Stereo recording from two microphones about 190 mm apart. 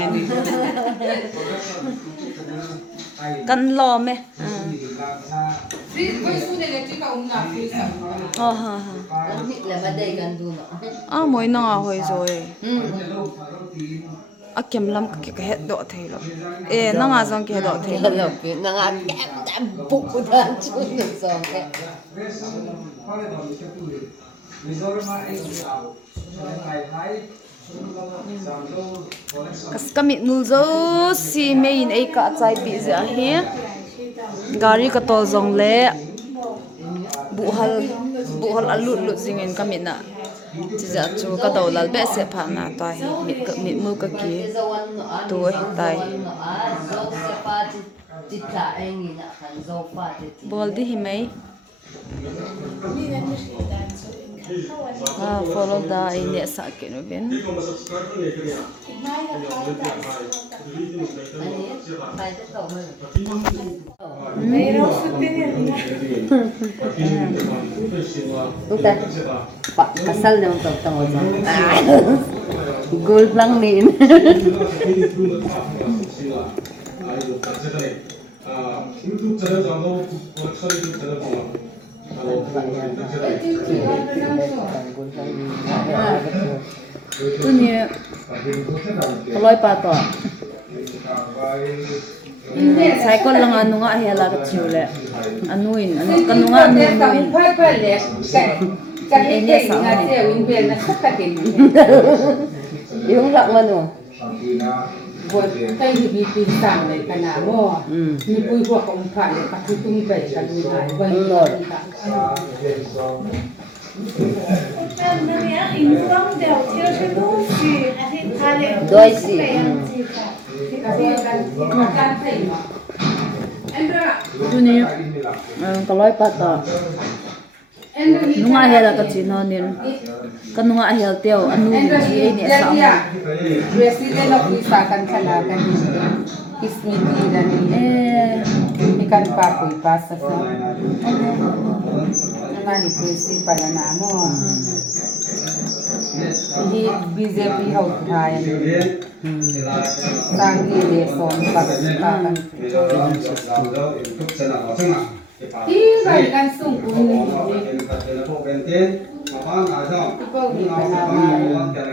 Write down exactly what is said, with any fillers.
Kan lo me. Freeze voice mo electric ka um na freeze. Oh ha ha. Lamaday kan du no. Ah moi na nga hoi rồi. À kiếm lắm cái cái hết độ thấy rồi. Ê nó ngã xong cái độ thấy rồi. Nó ngã kém đam bụng ra chút được xong cái. Kas kami nulzo si main ai ka chai pi za hi. Gari ka to zong le. Buhal buhal alut lut singen kami na. Chỉ giờ chú cái đầu là bé sẽ phá nát tay mịt mịt mưa cái kia tuổi tay bol đi him ấy à follow da ai nè sa cái nó bên Udah, Pak kasal dong tau tau gold lang nin. Ini kalau pato. Saya kau lang anu nga hela kecil le, anuin, anu kanu nga anuin. Ini sama ni. Yung lak mano. Buat tay di pisang le kanamo. Ni pui buat kong pa le patutung bay kanunay. Buat kita. Doi si. Ini kalau patah. Nunga hela ka chino nin kanunga hel teo anu ji ni sa president of isa kan kala kan ismiti dani eh ikan pa ko ipasa sa nani principal na mo hi B J P house hayan sangi leson pa kan Iya, kan sungguh.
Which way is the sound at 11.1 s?
5° left (ahead or behind).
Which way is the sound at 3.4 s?
5° right (ahead or behind).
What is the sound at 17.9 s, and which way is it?
Speech, 25° right (ahead or behind).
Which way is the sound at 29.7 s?
5° left (ahead or behind).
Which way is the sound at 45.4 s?
5° right (ahead or behind).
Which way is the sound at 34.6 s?
10° right (ahead or behind).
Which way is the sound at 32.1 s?
10° right (ahead or behind).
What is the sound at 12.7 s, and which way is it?
Speech, 45° right (ahead or behind).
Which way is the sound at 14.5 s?
5° left (ahead or behind).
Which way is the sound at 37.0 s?
Centre (ahead or behind).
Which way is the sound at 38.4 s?
Centre (ahead or behind).